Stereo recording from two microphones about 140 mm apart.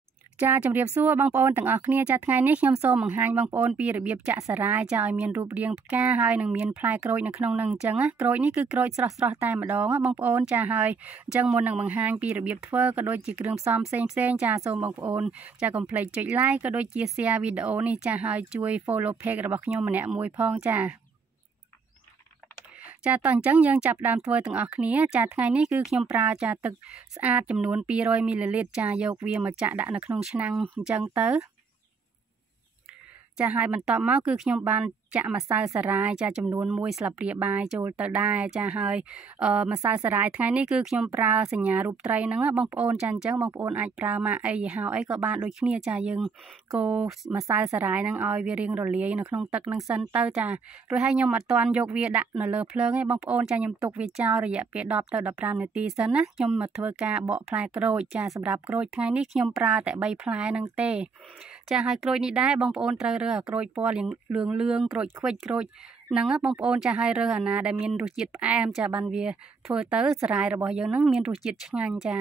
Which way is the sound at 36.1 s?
5° right (ahead or behind).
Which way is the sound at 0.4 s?
10° right (ahead or behind).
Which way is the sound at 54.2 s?
10° right (ahead or behind).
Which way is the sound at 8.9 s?
20° right (ahead or behind).